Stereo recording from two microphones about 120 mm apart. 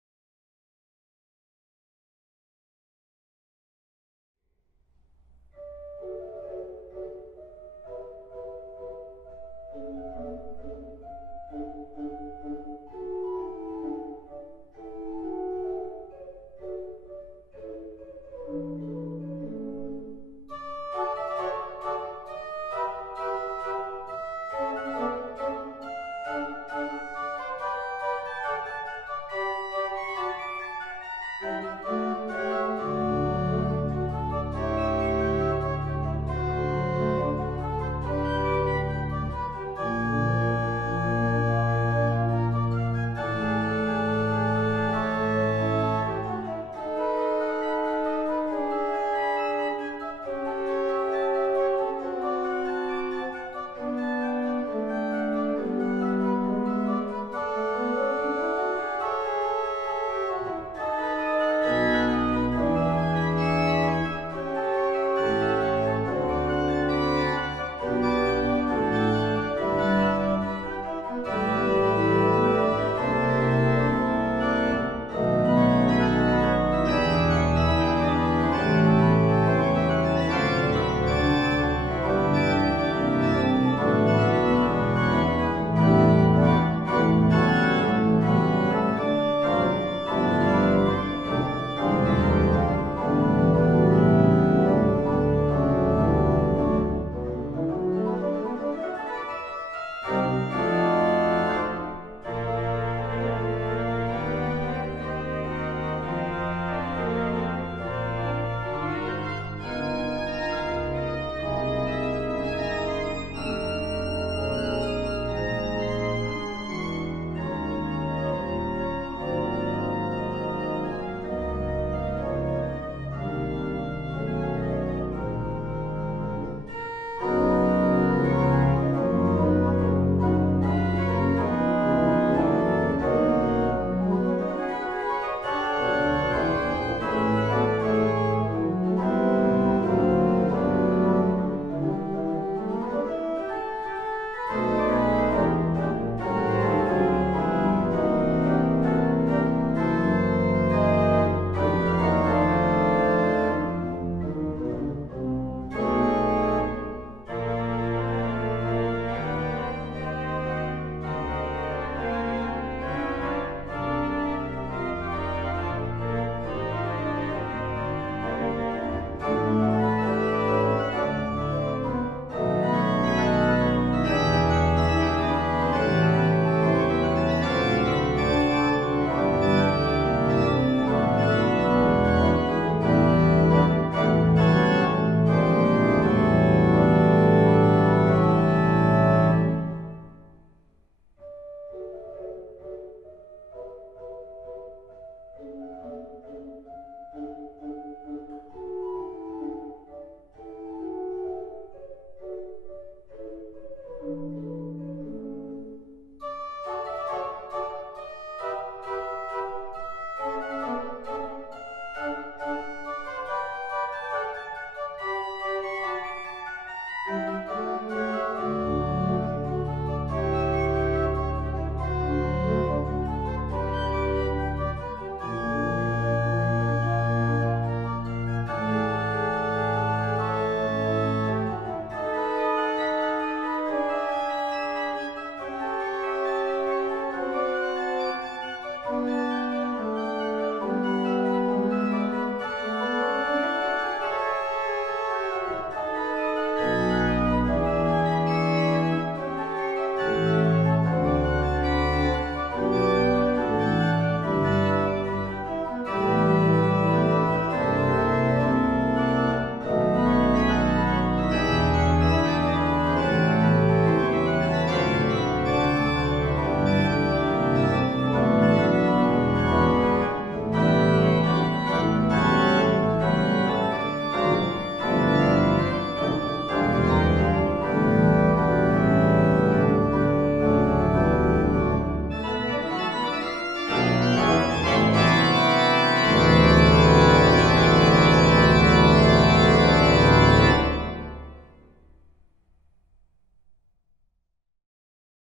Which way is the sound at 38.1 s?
Centre (ahead or behind).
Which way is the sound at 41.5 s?
Centre (ahead or behind).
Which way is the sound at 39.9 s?
25° right (ahead or behind).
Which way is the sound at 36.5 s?
5° left (ahead or behind).